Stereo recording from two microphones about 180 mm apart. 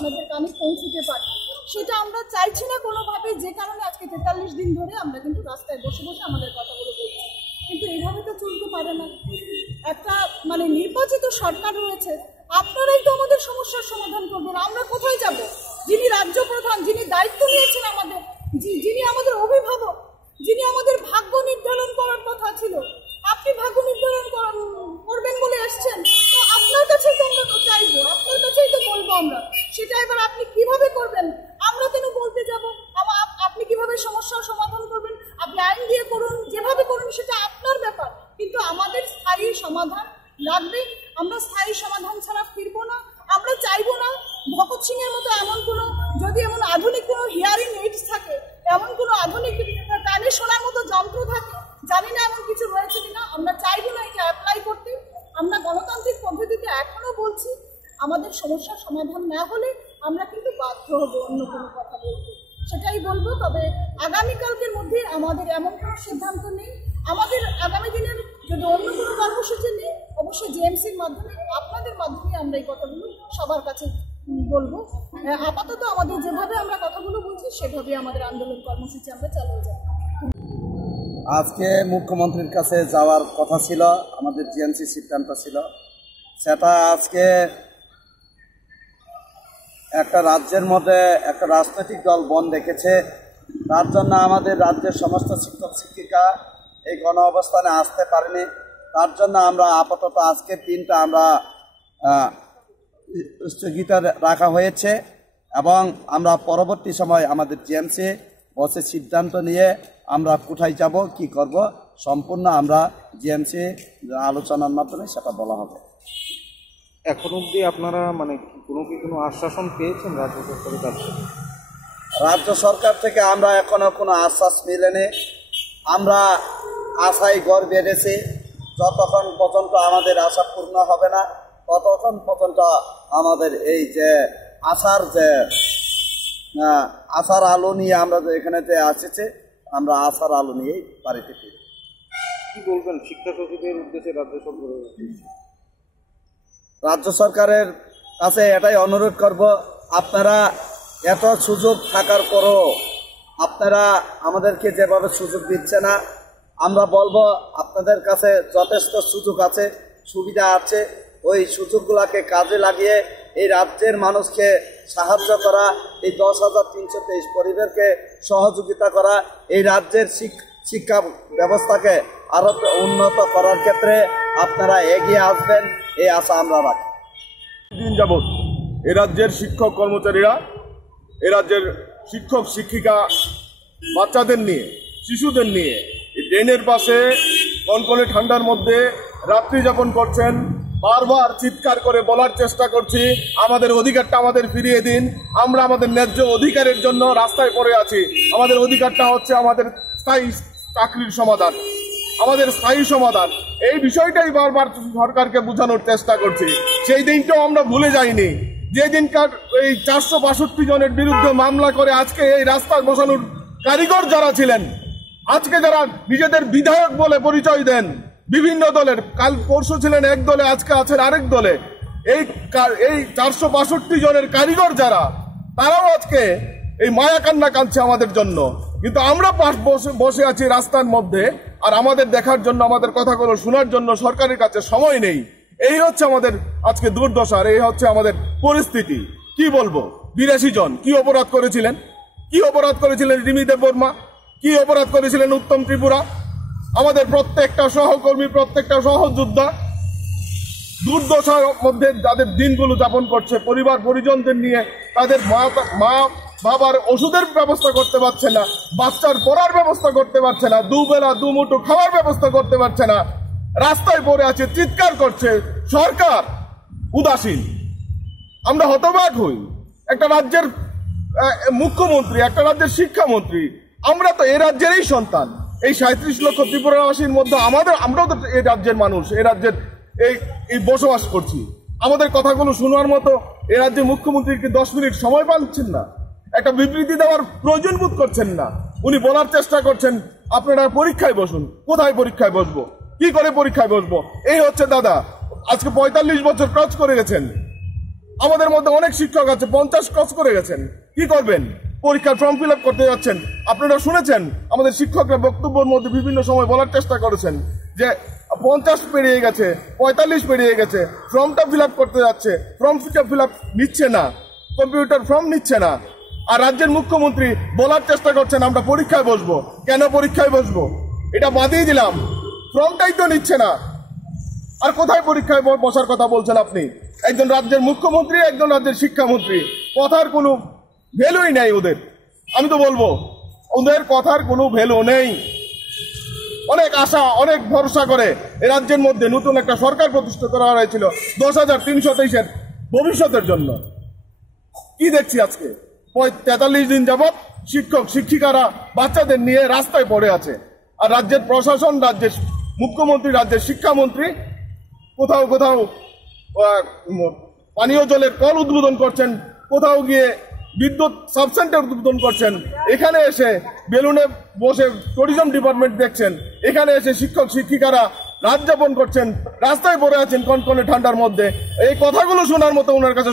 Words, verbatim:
আমাদের কানে পৌঁছতে পারে, সেটা আমরা চাইছি না কোনোভাবে, যে কারণে আজকে তেতাল্লিশ দিন ধরে আমরা কিন্তু রাস্তায় বসে বসে আমাদের কথাগুলো বলছি। কিন্তু এইভাবে তো চলতে পারে না। একটা মানে নির্বাচিত সরকার রয়েছে, আপনারাই তো আমাদের সমস্যার সমাধান করবেন। আমরা কোথায় যাব? যিনি রাজ্য প্রধান, যিনি দায়িত্ব নিয়েছেন আমাদের, যিনি আমাদের অভিভাবক, যিনি আমাদের ভাগ্য নির্ধারণ করার কথা ছিল, আপনি ভাগ্য নির্ধারণ করবেন বলে আসছেন, তো আপনার কাছেই তো আমরা চাইবো, আপনার কাছেই তো বলবো আমরা। সেটা এবার আপনি কিভাবে করবেন? আমরা কেন বলতে যাব? আপনি কিভাবে সমস্যার সমাধান করবেন? আপনি আইন দিয়ে করুন, যেভাবে করুন সেটা আপনার ব্যাপার, কিন্তু আমাদের স্থায়ী সমাধান লাগবে। আমরা স্থায়ী সমাধান ছাড়া ফিরবো না। আমরা চাইবো না ভগৎ সিং এর মতো এমন কোনো, যদি এমন আধুনিক কোনো হিয়ারিং এইডস থাকে, এমন কোনো আধুনিক কানে শোনার মতো যন্ত্র থাকে, জানি না এমন কিছু রয়েছে কিনা, আমরা চাইবো না এটা অ্যাপ্লাই করতে। আমরা গণতান্ত্রিক পদ্ধতিতে এখনো বলছি, আমাদের সমস্যার সমাধান না হলে আমরা কিন্তু বাধ্য হবো অন্য কোনো কথা বলতে, সেটাই বলবো। তবে আগামীকালকের মধ্যে আমাদের এমন কোনো সিদ্ধান্ত নেই, আমাদের আগামী দিনের যদি অন্য কোনো কর্মসূচি নেই, অবশ্যই জেএমসির মাধ্যমে, আপনাদের মাধ্যমে আমরা এই কথাগুলো সবার কাছে বলবো। আপাতত আমাদের যেভাবে আমরা কথাগুলো বলছি সেভাবে আমাদের আন্দোলন কর্মসূচি আমরা চালিয়ে যাব। আজকে মুখ্যমন্ত্রীর কাছে যাওয়ার কথা ছিল, আমাদের জেএমসি সিদ্ধান্ত ছিল, সেটা আজকে একটা রাজ্যের মধ্যে একটা রাজনৈতিক দল বন্ধ রেখেছে। তার জন্য আমাদের রাজ্যের সমস্ত শিক্ষক শিক্ষিকা এই গণ অবস্থানে আসতে পারেনি। তার জন্য আমরা আপাতত আজকের দিনটা আমরা স্থগিত রাখা হয়েছে এবং আমরা পরবর্তী সময় আমাদের জেএমসি বসে সিদ্ধান্ত নিয়ে আমরা কোথায় যাব, কি করব, সম্পূর্ণ আমরা জেএমসি আলোচনার মাধ্যমে সেটা বলা হবে। এখন অবধি আপনারা মানে কোনো কি কোনো আশ্বাসন পেয়েছেন রাজ্য সরকারের কাছে? রাজ্য সরকার থেকে আমরা এখনো কোনো আশ্বাস মিলেনি। আমরা আশায় গড় বেঁধেছি, যতক্ষণ পর্যন্ত আমাদের আশা পূর্ণ হবে না ততক্ষণ পর্যন্ত আমাদের এই যে আশার যে আশার আলো নিয়ে আমরা যে এখানে যে আসেছি, আমরা আশার আলো নিয়েই বাড়িতে ফিরি। কি বলবেন শিক্ষা সচিবের উদ্দেশ্যে রাজ্য সরকারের? রাজ্য সরকারের কাছে এটাই অনুরোধ করব, আপনারা এত সুযোগ থাকার পরও আপনারা আমাদেরকে যেভাবে সুযোগ দিচ্ছে না, আমরা বলবো আপনাদের কাছে যথেষ্ট সুযোগ আছে, সুবিধা আছে, ওই সুযোগগুলোকে কাজে লাগিয়ে এই রাজ্যের মানুষকে সাহায্য করা, এই দশ হাজার তিনশো তেইশ পরিবারকে সহযোগিতা করা, এই রাজ্যের শিক্ষা ব্যবস্থাকে আরো উন্নত করার ক্ষেত্রে আপনারা এগিয়ে আসবেন, এই আশা আমরা রাখি। দিন যাবৎ এ রাজ্যের শিক্ষক কর্মচারীরা, এ রাজ্যের শিক্ষক শিক্ষিকা বাচ্চাদের নিয়ে, শিশুদের নিয়ে এই ট্রেনের পাশে কনকনে ঠান্ডার মধ্যে রাত্রি যাপন করছেন। বারবার চিৎকার করে বলার চেষ্টা করছি, আমাদের অধিকারটা আমাদের ফিরিয়ে দিন। আমরা আমাদের ন্যায্য অধিকারের জন্য রাস্তায় পড়ে আছি। আমাদের অধিকারটা হচ্ছে আমাদের স্থায়ী চাকরির সমাধান। আমাদের স্থায়ী সমাধান। এই বিষয়টাই বারবার সরকারকে বোঝানোর চেষ্টা করছি। সেই দিনটাও আমরা ভুলে যাইনি, যে দিনকার এই চারশো বাষট্টি জনের বিরুদ্ধে মামলা করে আজকে এই রাস্তায় বসানোর কারিগর যারা ছিলেন, আজকে যারা নিজেদের বিধায়ক বলে পরিচয় দেন বিভিন্ন দলের, কাল পরশু ছিলেন এক দলে, আজকে আছেন আরেক দলে, এই এই চারশো বাষট্টি জনের কারিগর যারা, তারাও আজকে এই মায়া কান্না কাঁদছে আমাদের জন্য। কিন্তু আমরা বসে বসে আছি রাস্তার মধ্যে, আর আমাদের দেখার জন্য, আমাদের কথাগুলো শোনার জন্য সরকারের কাছে সময় নেই। এই হচ্ছে আমাদের আজকে দুর্দশা, এই হচ্ছে আমাদের পরিস্থিতি। কি বলবো, বিরাশি জন কি অপরাধ করেছিলেন? কি অপরাধ করেছিলেন রিমি দেববর্মা? কি অপরাধ করেছিলেন উত্তম ত্রিপুরা? আমাদের প্রত্যেকটা সহকর্মী, প্রত্যেকটা সহযোদ্ধা দুর্দশার মধ্যে যাদের দিনগুলো যাপন করছে, পরিবার পরিজনদের নিয়ে তাদের মা বাবার ওষুধের ব্যবস্থা করতে পারছে না, বাচ্চার পড়ার ব্যবস্থা করতে পারছে না, দুবেলা দুমুঠো খাওয়ার ব্যবস্থা করতে পারছে না, রাস্তায় পড়ে আছে, চিৎকার করছে। সরকার উদাসীন। আমরা হতবাক হই। একটা রাজ্যের মুখ্যমন্ত্রী, একটা রাজ্যের শিক্ষামন্ত্রী, আমরা তো এই রাজ্যেরই সন্তান। এই সাঁত্রিশ লক্ষ ত্রিপুরাবাসীর মধ্যে আমাদের, আমরাও তো এই রাজ্যের মানুষ, এই রাজ্যের এই এই বসবাস করছি। আমাদের কথাগুলো শোনার মতো এই রাজ্যের মুখ্যমন্ত্রীর কি দশ মিনিট সময় পাচ্ছেন না? একটা বিবৃতি দেওয়ার প্রয়োজন বোধ করছেন না? উনি বলার চেষ্টা করছেন আপনারা পরীক্ষায় বসুন। কোথায় পরীক্ষায় বসবো? কি করে পরীক্ষায় বসবো? এই হচ্ছে দাদা, আজকে পঁয়তাল্লিশ বছর ক্রস করে গেছেন। আমাদের মধ্যে অনেক শিক্ষক আছে, পঞ্চাশ ক্রস করে গেছেন। কি করবেন? পরীক্ষার ফর্ম ফিল আপ করতে যাচ্ছেন। আপনারা শুনেছেন আমাদের শিক্ষকরা বক্তব্যের মধ্যে বিভিন্ন সময় বলার চেষ্টা করেছেন যে পঞ্চাশ পেরিয়ে গেছে, পঁয়তাল্লিশ পেরিয়ে গেছে, ফর্মটা ফিল আপ করতে যাচ্ছে, ফর্ম ফিল আপ নিচ্ছে না, কম্পিউটার ফর্ম নিচ্ছে না। আর রাজ্যের মুখ্যমন্ত্রী বলার চেষ্টা করছেন আমরা পরীক্ষায় বসবো। কেন পরীক্ষায় বসবো? এটা বাদিয়ে দিলাম, ফর্মটাই তো নিচ্ছে না। আর কোথায় পরীক্ষায় বসার কথা বলছেন আপনি? একজন রাজ্যের মুখ্যমন্ত্রী, একজন রাজ্যের শিক্ষামন্ত্রী, কথার কোনো ভ্যালুই নেই ওদের। আমি তো বলবো ওদের কথার কোনো ভ্যালু নেই। অনেক আশা, অনেক ভরসা করে এ রাজ্যের মধ্যে নতুন একটা সরকার প্রতিষ্ঠা করা হয়েছিল দশ হাজার তিনশো তেইশের ভবিষ্যতের জন্য। কি দেখছি আজকে? তেতাল্লিশ দিন যাবৎ শিক্ষক শিক্ষিকারা বাচ্চাদের নিয়ে রাস্তায় পড়ে আছে। আর রাজ্যের প্রশাসন, রাজ্যের মুখ্যমন্ত্রী, রাজ্যের শিক্ষামন্ত্রী কোথাও কোথাও পানীয় জলের কল উদ্বোধন করছেন, কোথাও গিয়ে বিদ্যুৎ সাবসেন্টার উদ্বোধন করছেন, এখানে এসে বেলুনে বসে ট্যুরিজম ডিপার্টমেন্ট দেখছেন, এখানে এসে শিক্ষক শিক্ষিকারা রাত যাপন করছেন, রাস্তায় পড়ে আছেন কনকনে ঠান্ডার মধ্যে। এই কথাগুলো শোনার মতো ওনার কাছে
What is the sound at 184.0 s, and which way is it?
A man's voice, 10° right (ahead or behind).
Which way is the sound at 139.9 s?
30° right (ahead or behind).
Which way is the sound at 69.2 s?
10° right (ahead or behind).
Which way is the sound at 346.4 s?
5° right (ahead or behind).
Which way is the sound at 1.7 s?
5° right (ahead or behind).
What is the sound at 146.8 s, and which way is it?
A man's voice, 5° right (ahead or behind).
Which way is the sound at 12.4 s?
10° right (ahead or behind).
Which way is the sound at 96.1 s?
5° right (ahead or behind).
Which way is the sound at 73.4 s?
5° right (ahead or behind).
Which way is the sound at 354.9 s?
Centre (ahead or behind).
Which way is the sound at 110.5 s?
25° right (ahead or behind).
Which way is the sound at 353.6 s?
25° right (ahead or behind).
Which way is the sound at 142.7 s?
5° left (ahead or behind).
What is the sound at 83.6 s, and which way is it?
Speech, 10° right (ahead or behind).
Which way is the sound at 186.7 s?
5° right (ahead or behind).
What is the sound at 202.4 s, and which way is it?
A man's voice, 5° right (ahead or behind).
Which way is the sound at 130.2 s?
25° right (ahead or behind).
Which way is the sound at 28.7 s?
25° right (ahead or behind).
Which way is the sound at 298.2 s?
10° right (ahead or behind).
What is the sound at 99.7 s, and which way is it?
A man's voice, 25° right (ahead or behind).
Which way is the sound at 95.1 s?
25° right (ahead or behind).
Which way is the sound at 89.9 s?
10° right (ahead or behind).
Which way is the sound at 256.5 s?
5° right (ahead or behind).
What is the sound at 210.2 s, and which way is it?
A man's voice, 10° right (ahead or behind).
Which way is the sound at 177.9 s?
10° right (ahead or behind).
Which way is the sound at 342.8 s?
30° right (ahead or behind).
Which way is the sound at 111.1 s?
5° right (ahead or behind).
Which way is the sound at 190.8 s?
5° right (ahead or behind).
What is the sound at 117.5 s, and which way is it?
A man's voice, 10° left (ahead or behind).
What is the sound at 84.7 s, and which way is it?
A man's voice, 30° right (ahead or behind).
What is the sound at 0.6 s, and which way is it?
Speech, centre (ahead or behind).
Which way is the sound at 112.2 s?
30° right (ahead or behind).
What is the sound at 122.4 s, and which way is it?
A man's voice, 25° right (ahead or behind).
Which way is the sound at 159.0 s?
25° right (ahead or behind).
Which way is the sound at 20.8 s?
5° right (ahead or behind).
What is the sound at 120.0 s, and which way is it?
Speech, 25° left (ahead or behind).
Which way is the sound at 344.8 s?
10° right (ahead or behind).